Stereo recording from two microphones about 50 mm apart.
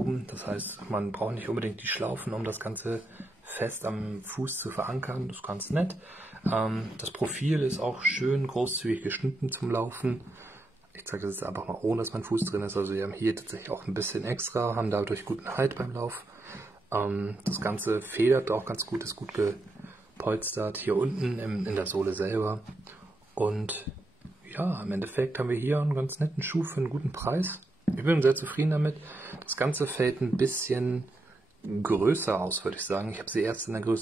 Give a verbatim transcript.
Das heißt, man braucht nicht unbedingt die Schlaufen, um das Ganze fest am Fuß zu verankern. Das ist ganz nett. Das Profil ist auch schön großzügig geschnitten zum Laufen. Ich zeige das jetzt einfach mal, ohne dass mein Fuß drin ist. Also wir haben hier tatsächlich auch ein bisschen extra, haben dadurch guten Halt beim Lauf. Das Ganze federt auch ganz gut, ist gut gepolstert hier unten in der Sohle selber. Und ja, im Endeffekt haben wir hier einen ganz netten Schuh für einen guten Preis. Ich bin sehr zufrieden damit. Das Ganze fällt ein bisschen größer aus, würde ich sagen. Ich habe sie erst in der Größe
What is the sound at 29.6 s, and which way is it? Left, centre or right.
Speech, right.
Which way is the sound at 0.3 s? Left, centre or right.
Right.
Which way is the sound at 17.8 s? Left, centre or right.
Right.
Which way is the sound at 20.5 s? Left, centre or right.
Right.